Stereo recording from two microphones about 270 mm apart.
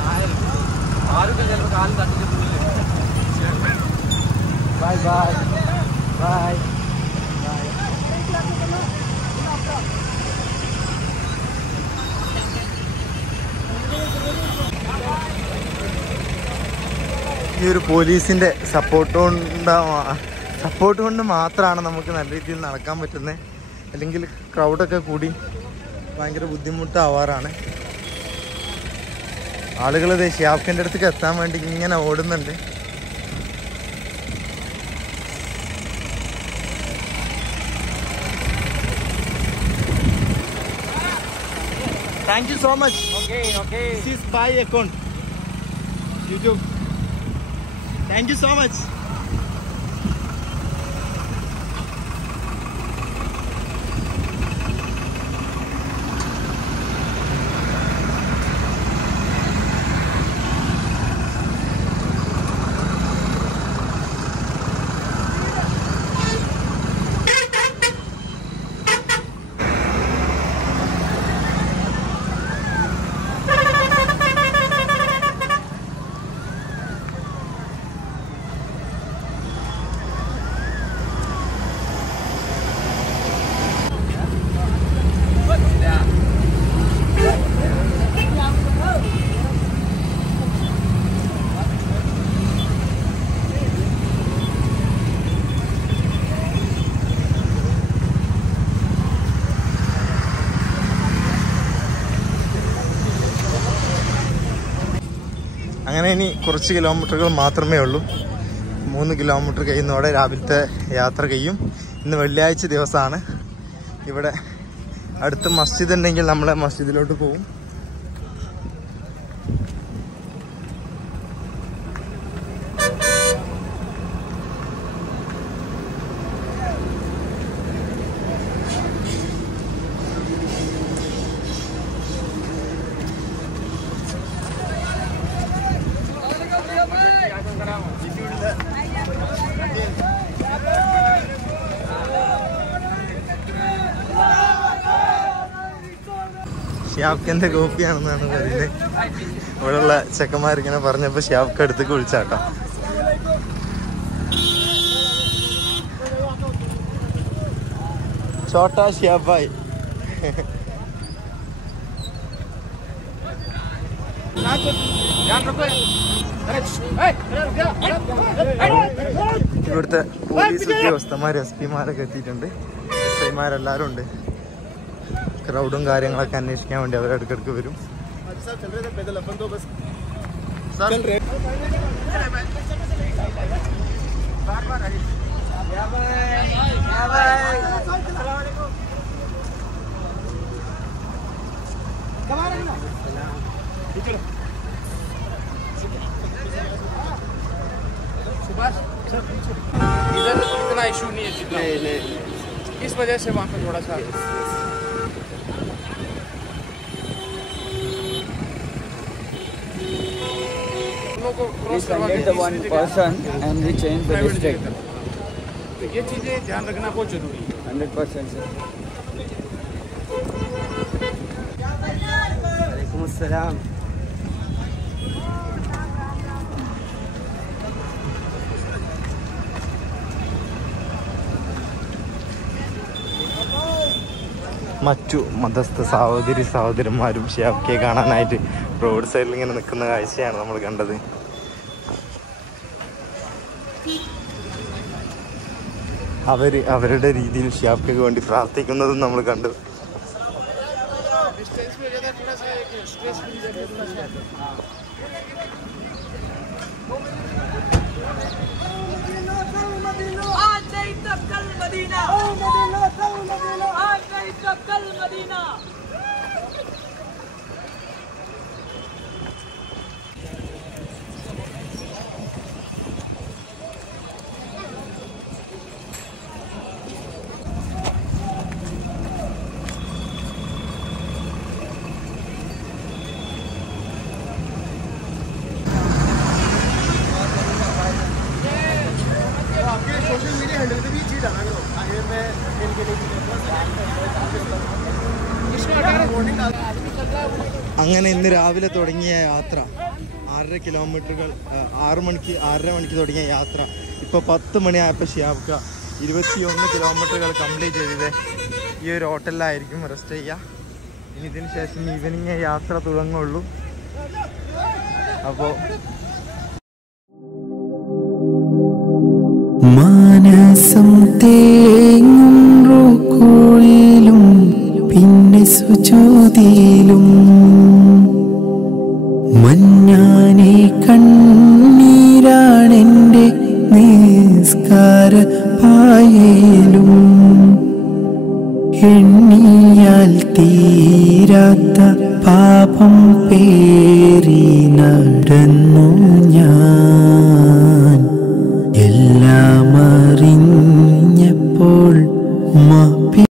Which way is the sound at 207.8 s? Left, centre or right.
Centre.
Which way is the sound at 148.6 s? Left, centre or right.
Centre.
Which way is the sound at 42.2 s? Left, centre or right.
Centre.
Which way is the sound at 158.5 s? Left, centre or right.
Centre.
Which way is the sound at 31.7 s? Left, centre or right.
Centre.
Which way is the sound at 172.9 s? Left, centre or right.
Centre.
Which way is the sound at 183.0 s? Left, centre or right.
Centre.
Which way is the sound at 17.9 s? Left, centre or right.
Centre.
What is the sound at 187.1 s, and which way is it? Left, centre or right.
Speech, centre.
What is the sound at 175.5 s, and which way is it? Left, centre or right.
Speech, centre.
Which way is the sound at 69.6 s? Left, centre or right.
Right.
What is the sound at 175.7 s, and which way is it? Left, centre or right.
Speech, centre.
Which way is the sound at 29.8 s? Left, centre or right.
Centre.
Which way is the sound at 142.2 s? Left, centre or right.
Right.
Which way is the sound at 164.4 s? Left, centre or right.
Centre.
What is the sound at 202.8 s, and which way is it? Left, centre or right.
Speech, centre.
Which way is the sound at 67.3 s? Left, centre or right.
Left.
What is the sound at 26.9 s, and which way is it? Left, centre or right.
Speech, right.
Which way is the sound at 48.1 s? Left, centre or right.
Left.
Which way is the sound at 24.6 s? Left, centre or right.
Centre.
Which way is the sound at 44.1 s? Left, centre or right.
Centre.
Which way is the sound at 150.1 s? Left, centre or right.
Centre.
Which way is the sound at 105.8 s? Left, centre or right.
Centre.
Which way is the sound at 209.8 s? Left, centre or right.
Centre.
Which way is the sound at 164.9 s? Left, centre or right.
Centre.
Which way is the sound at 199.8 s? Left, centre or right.
Centre.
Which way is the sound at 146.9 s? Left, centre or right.
Centre.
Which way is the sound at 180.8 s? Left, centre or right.
Centre.